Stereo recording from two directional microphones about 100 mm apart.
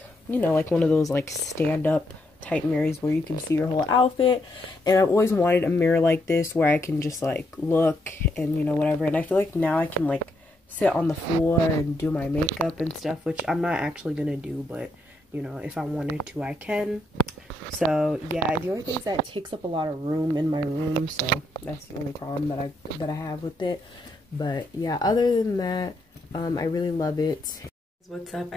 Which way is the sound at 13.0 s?
5° right (ahead or behind).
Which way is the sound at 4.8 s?
30° left (ahead or behind).